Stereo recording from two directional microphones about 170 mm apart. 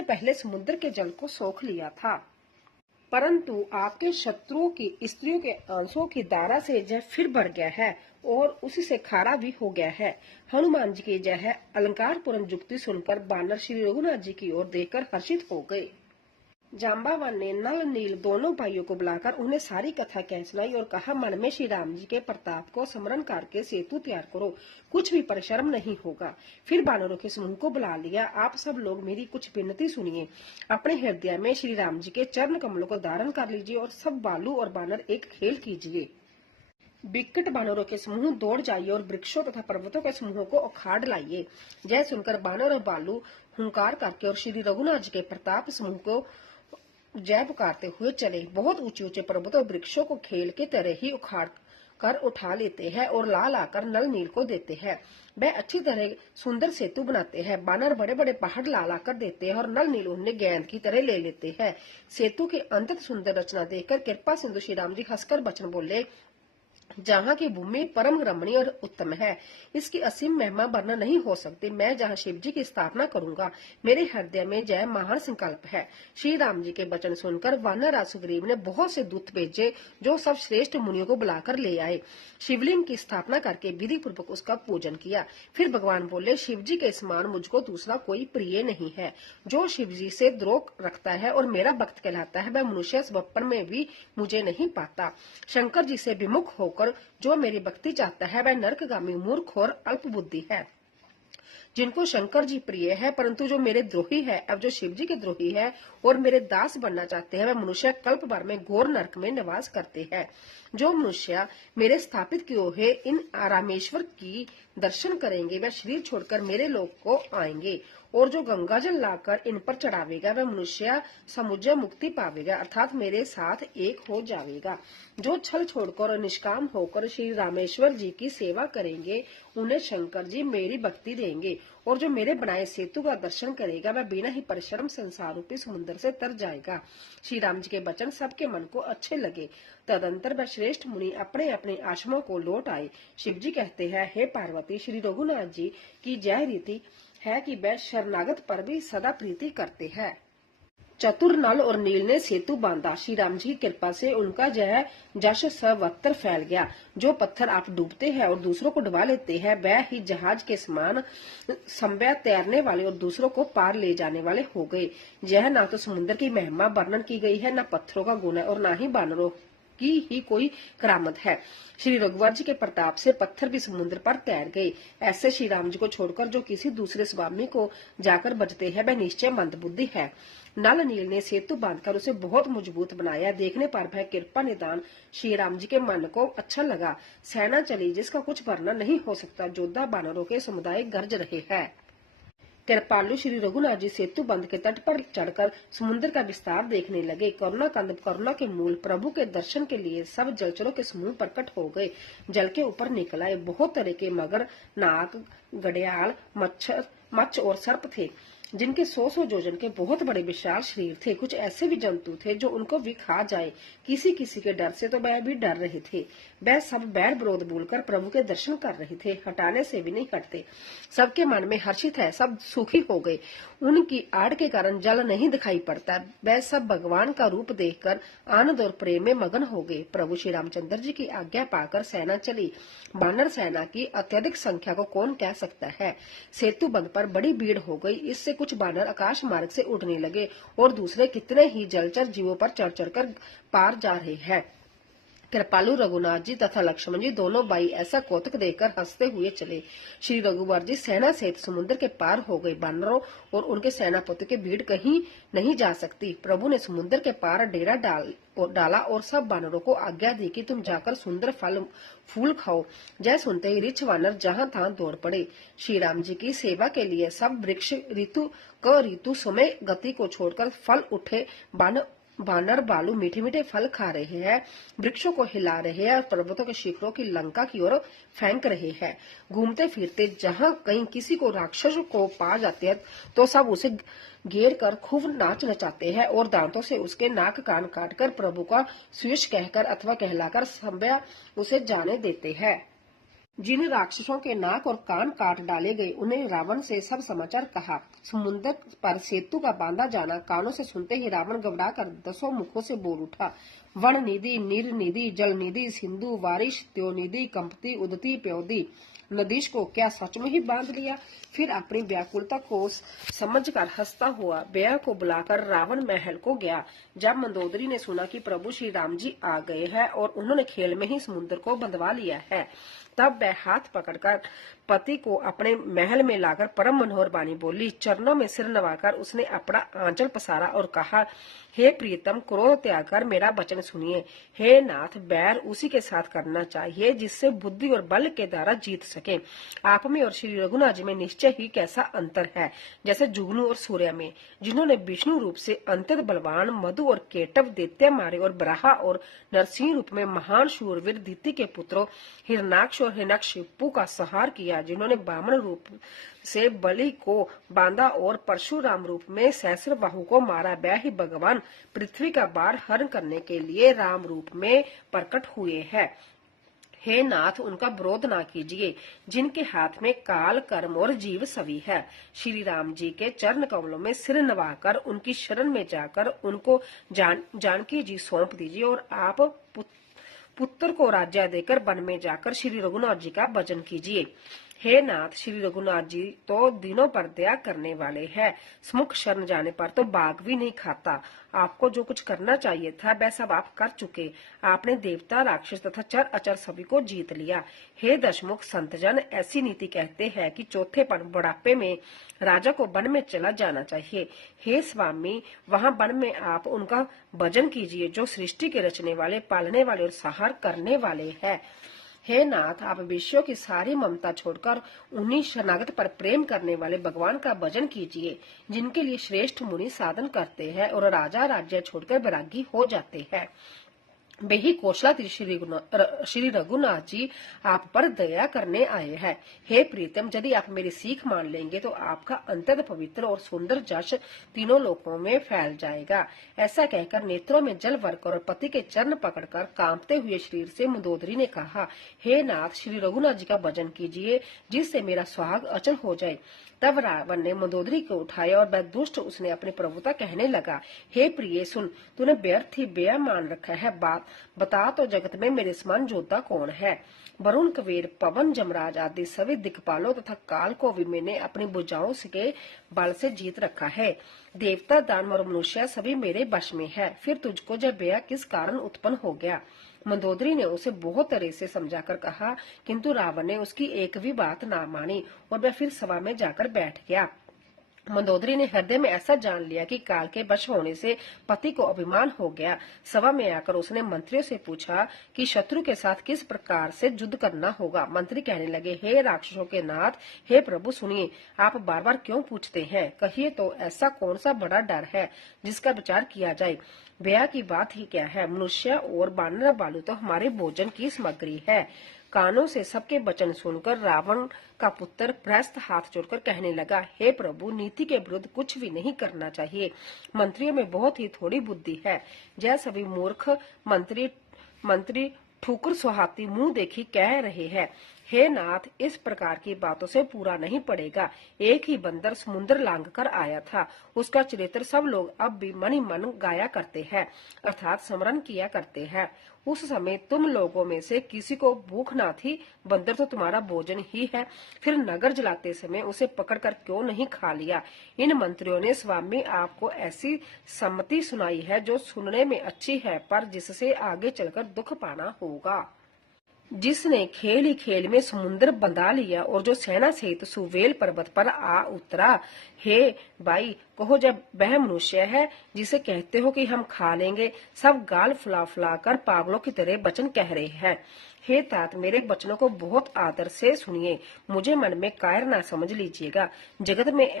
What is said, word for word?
पहले समुद्र के जल को सोख लिया था, परंतु आपके शत्रुओं की स्त्रियों के आंसुओं की धारा से यह फिर भर गया है और उसी से खारा भी हो गया है। हनुमान जी की यह अलंकार पूर्ण युक्ति सुनकर बानर श्री रघुनाथ जी की ओर देखकर हर्षित हो गए। जाम्बावान ने नल नील दोनों भाइयों को बुलाकर उन्हें सारी कथा कह सुनाई और कहा, मन में श्री राम जी के प्रताप को स्मरण करके सेतु तैयार करो, कुछ भी परिश्रम नहीं होगा। फिर बानरों के समूह को बुला लिया। आप सब लोग मेरी कुछ विनती सुनिए। अपने हृदय में श्री राम जी के चरण कमलों को धारण कर लीजिए और सब बालू और बानर एक खेल कीजिए। विकट बानरों के समूह दौड़ जाइए और वृक्षों तथा पर्वतों के समूहों को उखाड़ लाइए। जय सुनकर बानर और बालू हुंकार करके और श्री रघुनाथ जी के प्रताप समूह को जय पुकारते हुए चले। बहुत ऊंचे ऊंचे पर्वतों और वृक्षों को खेल के तरह ही उखाड़ कर उठा लेते हैं और ला लाकर नल नील को देते हैं। वह अच्छी तरह सुंदर सेतु बनाते हैं। बानर बड़े बड़े पहाड़ ला ला कर देते हैं और नल नील उन्हें गेंद की तरह ले लेते हैं। सेतु की अंतत सुंदर रचना देखकर कृपा सिंधु श्री राम जी हंसकर वचन बोले, जहाँ की भूमि परम रमणीय और उत्तम है, इसकी असीम महिमा वर्णन नहीं हो सकती। मैं जहाँ शिव जी की स्थापना करूंगा, मेरे हृदय में जय महान संकल्प है। श्री राम जी के वचन सुनकर वानर सुग्रीव ने बहुत से दूत भेजे, जो सब श्रेष्ठ मुनियों को बुलाकर ले आए। शिवलिंग की स्थापना करके विधि पूर्वक उसका पूजन किया। फिर भगवान बोले, शिव जी के समान मुझको दूसरा कोई प्रिय नहीं है। जो शिव जी से द्रोह रखता है और मेरा भक्त कहलाता है, वह मनुष्य स्वप्न में भी मुझे नहीं पाता। शंकर जी से विमुख होकर जो मेरी भक्ति चाहता है, वह नरकगामी मूर्ख और अल्प बुद्धि है। जिनको शंकर जी प्रिय है, परंतु जो मेरे द्रोही है, अब जो शिव जी के द्रोही है और मेरे दास बनना चाहते हैं, वह मनुष्य कल्प भर में घोर नरक में निवास करते हैं। जो मनुष्य मेरे स्थापित किए हुए इन रामेश्वर की दर्शन करेंगे, वह शरीर छोड़कर मेरे लोक को आएंगे। और जो गंगा जल लाकर इन पर चढ़ावेगा, वह मनुष्य समुद्र मुक्ति पावेगा, अर्थात मेरे साथ एक हो जाएगा। जो छल छोड़कर और निष्काम होकर श्री रामेश्वर जी की सेवा करेंगे, उन्हें शंकर जी मेरी भक्ति देंगे। और जो मेरे बनाए सेतु का दर्शन करेगा, वह बिना ही परिश्रम संसार रूपी समुद्र से तर जाएगा। श्री राम जी के वचन सबके मन को अच्छे लगे। तदंतर वह श्रेष्ठ मुनि अपने अपने आश्रमों को लौट आए। शिव जी कहते हैं, हे पार्वती, श्री रघुनाथ जी की जय रीति है कि वह शरणागत पर भी सदा प्रीति करते हैं। चतुर नल और नील ने सेतु बांधा। श्री राम जी की कृपा से उनका जय जश सर्वत्र फैल गया। जो पत्थर आप डूबते हैं और दूसरों को डुबा लेते हैं, वह ही जहाज के समान संभव तैरने वाले और दूसरों को पार ले जाने वाले हो गए। यह ना तो समुद्र की महिमा वर्णन की गई है, न पत्थरों का गुण है और न ही बानरों की ही कोई करामत है। श्री रघुवर जी के प्रताप से पत्थर भी समुद्र पर तैर गए। ऐसे श्री राम जी को छोड़कर जो किसी दूसरे स्वामी को जाकर बचते हैं, वह निश्चय मंदबुद्धि है। नल नील ने सेतु बांधकर उसे बहुत मजबूत बनाया। देखने पर वह कृपा निदान श्री राम जी के मन को अच्छा लगा। सेना चली जिसका कुछ वर्णन नहीं हो सकता। जोधा बानरों के समुदाय गरज रहे हैं। कृपालु श्री रघुनाथ जी सेतु बंध के तट पर चढ़कर समुद्र का विस्तार देखने लगे। करुणा कंद करुणा के मूल प्रभु के दर्शन के लिए सब जलचरों के समूह प्रकट हो गए। जल के ऊपर निकल आए। बहुत तरह के मगर, नाग, घड़ियाल, मच्छर, मच्छ और सर्प थे, जिनके सौ सौ योजन के बहुत बड़े विशाल शरीर थे। कुछ ऐसे भी जंतु थे जो उनको भी खा जाए। किसी किसी के डर से तो वह भी डर रहे थे। वह सब बैर विरोध बोलकर प्रभु के दर्शन कर रहे थे, हटाने से भी नहीं हटते। सबके मन में हर्षित है, सब सुखी हो गए। उनकी आड़ के कारण जल नहीं दिखाई पड़ता। वह सब भगवान का रूप देखकर आनंद और प्रेम में मगन हो गए। प्रभु श्री रामचंद्र जी की आज्ञा पाकर सेना चली। बानर सेना की अत्यधिक संख्या को कौन कह सकता है। सेतु बंध पर बड़ी भीड़ हो गई। इससे कुछ बानर आकाश मार्ग से उड़ने लगे और दूसरे कितने ही जलचर जीवों पर चढ़ चढ़कर पार जा रहे हैं। कृपालु रघुनाथ जी तथा लक्ष्मण जी दोनों भाई ऐसा कौतुक देखकर हंसते हुए चले। श्री रघुवर जी सेना सहित समुद्र के पार हो गए। बानरों और उनके सेनापति के भीड़ कहीं नहीं जा सकती। प्रभु ने समुद्र के पार डेरा डाल और डाला और सब बानरों को आज्ञा दी कि तुम जाकर सुंदर फल फूल खाओ। जय सुनते ही रिछ वानर जहां तहां दौड़ पड़े। श्री राम जी की सेवा के लिए सब वृक्ष ऋतु क ऋतु समय गति को छोड़कर फल उठे। बानर बानर बालू मीठे मीठे फल खा रहे हैं, वृक्षों को हिला रहे हैं और पर्वतों के शिखरों की लंका की ओर फेंक रहे हैं। घूमते फिरते जहां कहीं किसी को राक्षस को पा जाते हैं तो सब उसे घेर कर खूब नाच नचाते हैं और दांतों से उसके नाक कान काटकर प्रभु का सुयश कहकर अथवा कहलाकर संभ्या उसे जाने देते हैं। जिन राक्षसों के नाक और कान काट डाले गए उन्हें रावण से सब समाचार कहा। समुद्र पर सेतु का बांधा जाना कानों से सुनते ही रावण घबरा कर दसों मुखों से बोल उठा। वन निधि, नीर निधि, जल निधि, सिंधु, वारिश, त्योनिधि, कंपति, उदती, प्योदी, नदीश को क्या सच में ही बांध लिया? फिर अपनी व्याकुलता को समझकर हंसता हुआ बेया को बुलाकर रावण महल को गया। जब मंदोदरी ने सुना कि प्रभु श्री राम जी आ गए हैं और उन्होंने खेल में ही समुद्र को बंधवा लिया है, तब वह हाथ पकड़कर पति को अपने महल में लाकर परम मनोहर वाणी बोली। चरणों में सिर नवाकर उसने अपना आंचल पसारा और कहा, हे प्रियतम, क्रोध त्याग कर मेरा वचन सुनिए। हे नाथ, बैर उसी के साथ करना चाहिए जिससे बुद्धि और बल के द्वारा जीत सके। आप में और श्री रघुनाथ जी में निश्चय ही कैसा अंतर है, जैसे जुगनू और सूर्य में, जिन्होंने विष्णु रूप से अत्यंत बलवान मधु और केटव दैत्य मारे और बराह और नरसिंह रूप में महान शूरवीर दिति के पुत्रों हिरणाक्ष और हिरण्यकशिपु का संहार किया, जिन्होंने वामन रूप से बलि को बांधा और परशुराम रूप में सहस्रबाहु को मारा। वह ही भगवान पृथ्वी का भार हरण करने के लिए राम रूप में प्रकट हुए हैं। हे नाथ, उनका विरोध ना कीजिए जिनके हाथ में काल, कर्म और जीव सभी है। श्री राम जी के चरण कमलों में सिर नवाकर उनकी शरण में जाकर उनको जान जानकी जी सौंप दीजिए और आप पुत्र को राज्य देकर वन में जाकर श्री रघुनाथ जी का भजन कीजिए। हे नाथ, श्री रघुनाथ जी तो दिनों पर दया करने वाले हैं, समुख शरण जाने पर तो बाघ भी नहीं खाता। आपको जो कुछ करना चाहिए था वह सब आप कर चुके। आपने देवता, राक्षस तथा चर अचर सभी को जीत लिया। हे दशमुख संतजन, ऐसी नीति कहते हैं कि चौथेपन बुढ़ापे में राजा को वन में चला जाना चाहिए। हे स्वामी, वहाँ वन में आप उनका भजन कीजिए जो सृष्टि के रचने वाले, पालने वाले और संहार करने वाले हैं। हे नाथ, आप विषयों की सारी ममता छोड़कर उन्हीं शरणागत पर प्रेम करने वाले भगवान का भजन कीजिए, जिनके लिए श्रेष्ठ मुनि साधन करते हैं और राजा राज्य छोड़कर वैरागी हो जाते हैं। बेही कौशलाधीश श्री रघुनाथ जी आप पर दया करने आए हैं। हे प्रीतम, यदि आप मेरी सीख मान लेंगे तो आपका अत्यंत पवित्र और सुंदर जश तीनों लोकों में फैल जाएगा। ऐसा कहकर नेत्रों में जल भरकर और पति के चरण पकड़कर कांपते हुए शरीर से मंदोदरी ने कहा, हे नाथ, श्री रघुनाथ जी का भजन कीजिए जिससे मेरा सुहाग अचल हो जाए। तब रावण ने मंदोदरी को उठाया और वह दुष्ट उसने अपनी प्रभुता कहने लगा, हे प्रिय सुन, तूने व्यर्थ ही बेया मान रखा है। बात बता तो जगत में मेरे समान योद्धा कौन है? वरुण, कुबेर, पवन, जमराज आदि सभी दिक्पालों तथा काल को भी मैंने अपनी भुजाओं के बल से जीत रखा है। देवता, दानव और मनुष्य सभी मेरे वश में है। फिर तुझको जब बेया किस कारण उत्पन्न हो गया? मंदोदरी ने उसे बहुत तरह से समझाकर कहा, किंतु रावण ने उसकी एक भी बात ना मानी और वह फिर सभा में जाकर बैठ गया। मंदोदरी ने हृदय में ऐसा जान लिया कि काल के वश होने से पति को अभिमान हो गया। सभा में आकर उसने मंत्रियों से पूछा कि शत्रु के साथ किस प्रकार से युद्ध करना होगा। मंत्री कहने लगे, हे राक्षसों के नाथ, हे प्रभु सुनिए, आप बार बार क्यों पूछते हैं? कहिए तो ऐसा कौन सा बड़ा डर है जिसका विचार किया जाए? बेया की बात ही क्या है, मनुष्य और बानर बालू तो हमारे भोजन की सामग्री है। कानों से सबके वचन सुनकर रावण का पुत्र प्रहस्त हाथ जोड़कर कहने लगा, हे प्रभु, नीति के विरुद्ध कुछ भी नहीं करना चाहिए। मंत्रियों में बहुत ही थोड़ी बुद्धि है। जय सभी मूर्ख मंत्री मंत्री ठुकर सुहाती मुंह देखी कह रहे हैं। हे नाथ, इस प्रकार की बातों से पूरा नहीं पड़ेगा। एक ही बंदर समुद्र लांग कर आया था, उसका चरित्र सब लोग अब भी मन ही मन गाया करते हैं, अर्थात स्मरण किया करते हैं। उस समय तुम लोगों में से किसी को भूख ना थी, बंदर तो तुम्हारा भोजन ही है, फिर नगर जलाते समय उसे पकड़कर क्यों नहीं खा लिया? इन मंत्रियों ने स्वामी आपको ऐसी सम्मति सुनाई है जो सुनने में अच्छी है, पर जिससे आगे चलकर दुख पाना होगा। जिसने खेल ही खेल में समुद्र बंधा लिया और जो सेना सहित सुवेल पर्वत पर आ उतरा, हे भाई, कहो जब वह मनुष्य है जिसे कहते हो कि हम खा लेंगे, सब गाल फुला फुला कर पागलों की तरह वचन कह रहे हैं। हे तात, मेरे वचनों को बहुत आदर से सुनिए, मुझे मन में कायर ना समझ लीजिएगा। जगत में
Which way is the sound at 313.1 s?
40° left (ahead or behind).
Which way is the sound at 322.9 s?
50° left (ahead or behind).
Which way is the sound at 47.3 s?
45° left (ahead or behind).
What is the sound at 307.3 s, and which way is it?
Speech, 25° left (ahead or behind).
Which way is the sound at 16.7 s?
30° left (ahead or behind).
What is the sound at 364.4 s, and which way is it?
A woman's voice, 40° left (ahead or behind).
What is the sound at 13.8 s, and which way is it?
Speech, 55° left (ahead or behind).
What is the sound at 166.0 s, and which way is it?
Speech, 45° left (ahead or behind).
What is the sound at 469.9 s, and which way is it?
A woman's voice, 40° left (ahead or behind).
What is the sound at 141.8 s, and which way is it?
Speech, 45° left (ahead or behind).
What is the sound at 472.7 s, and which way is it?
A woman's voice, 40° left (ahead or behind).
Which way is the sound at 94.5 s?
45° left (ahead or behind).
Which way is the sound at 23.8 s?
45° left (ahead or behind).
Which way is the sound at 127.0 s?
45° left (ahead or behind).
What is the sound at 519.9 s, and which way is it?
A woman's voice, 40° left (ahead or behind).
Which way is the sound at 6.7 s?
65° left (ahead or behind).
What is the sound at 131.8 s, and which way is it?
A woman's voice, 45° left (ahead or behind).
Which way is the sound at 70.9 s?
50° left (ahead or behind).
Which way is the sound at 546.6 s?
40° left (ahead or behind).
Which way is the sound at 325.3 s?
50° left (ahead or behind).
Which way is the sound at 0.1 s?
50° left (ahead or behind).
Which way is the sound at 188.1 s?
45° left (ahead or behind).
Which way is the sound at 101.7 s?
45° left (ahead or behind).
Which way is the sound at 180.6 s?
40° left (ahead or behind).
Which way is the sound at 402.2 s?
40° left (ahead or behind).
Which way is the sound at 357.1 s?
55° left (ahead or behind).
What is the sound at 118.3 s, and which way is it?
A woman's voice, 45° left (ahead or behind).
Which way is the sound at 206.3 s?
40° left (ahead or behind).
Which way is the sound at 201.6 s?
45° left (ahead or behind).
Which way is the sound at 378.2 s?
45° left (ahead or behind).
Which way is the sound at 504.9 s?
40° left (ahead or behind).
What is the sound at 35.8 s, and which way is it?
A woman's voice, 25° left (ahead or behind).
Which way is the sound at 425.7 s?
35° left (ahead or behind).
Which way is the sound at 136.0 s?
45° left (ahead or behind).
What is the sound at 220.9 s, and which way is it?
A woman's voice, 40° left (ahead or behind).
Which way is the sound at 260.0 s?
45° left (ahead or behind).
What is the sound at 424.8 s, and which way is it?
A woman's voice, 35° left (ahead or behind).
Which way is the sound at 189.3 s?
45° left (ahead or behind).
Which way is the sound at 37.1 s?
30° left (ahead or behind).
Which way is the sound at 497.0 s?
40° left (ahead or behind).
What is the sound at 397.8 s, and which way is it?
Speech, 40° left (ahead or behind).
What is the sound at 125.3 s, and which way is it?
Speech, 30° left (ahead or behind).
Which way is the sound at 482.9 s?
35° left (ahead or behind).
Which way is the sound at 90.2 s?
45° left (ahead or behind).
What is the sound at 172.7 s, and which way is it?
Speech, 45° left (ahead or behind).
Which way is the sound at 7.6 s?
50° left (ahead or behind).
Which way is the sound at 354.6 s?
50° left (ahead or behind).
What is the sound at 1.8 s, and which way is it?
Speech, 20° left (ahead or behind).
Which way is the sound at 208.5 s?
40° left (ahead or behind).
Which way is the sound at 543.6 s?
40° left (ahead or behind).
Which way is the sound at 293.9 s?
25° left (ahead or behind).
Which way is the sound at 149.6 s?
20° left (ahead or behind).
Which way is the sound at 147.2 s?
35° left (ahead or behind).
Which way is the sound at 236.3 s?
45° left (ahead or behind).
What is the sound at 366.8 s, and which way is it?
A woman's voice, 40° left (ahead or behind).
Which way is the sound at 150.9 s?
30° left (ahead or behind).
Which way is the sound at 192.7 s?
35° left (ahead or behind).